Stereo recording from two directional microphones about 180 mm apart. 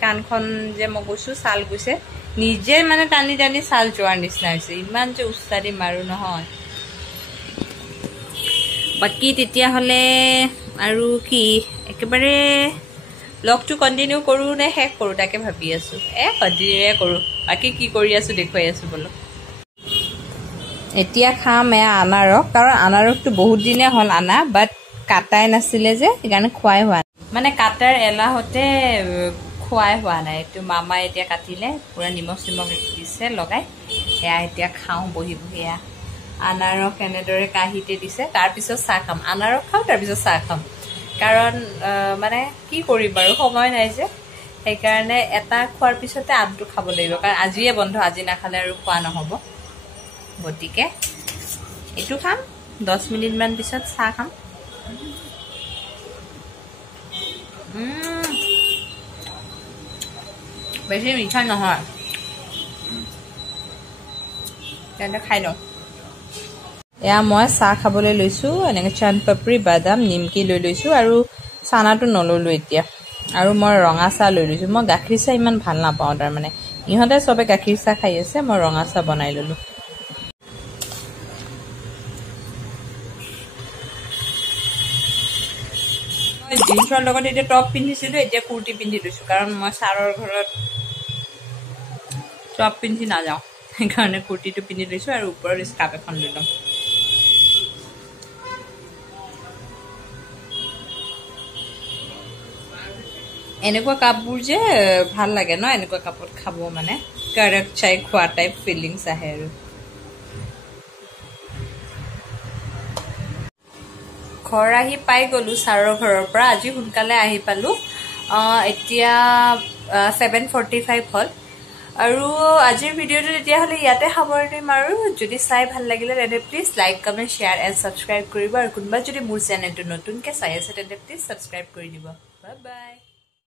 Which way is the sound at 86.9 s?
5° right (ahead or behind).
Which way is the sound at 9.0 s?
5° right (ahead or behind).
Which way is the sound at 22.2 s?
15° right (ahead or behind).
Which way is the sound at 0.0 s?
15° right (ahead or behind).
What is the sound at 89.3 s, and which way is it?
Speech, 5° right (ahead or behind).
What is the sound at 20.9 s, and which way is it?
A woman's voice, 20° right (ahead or behind).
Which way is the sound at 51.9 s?
5° right (ahead or behind).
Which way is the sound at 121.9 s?
Centre (ahead or behind).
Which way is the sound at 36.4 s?
15° left (ahead or behind).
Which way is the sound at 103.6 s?
Centre (ahead or behind).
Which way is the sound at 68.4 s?
Centre (ahead or behind).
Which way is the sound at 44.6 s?
Centre (ahead or behind).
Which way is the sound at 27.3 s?
Centre (ahead or behind).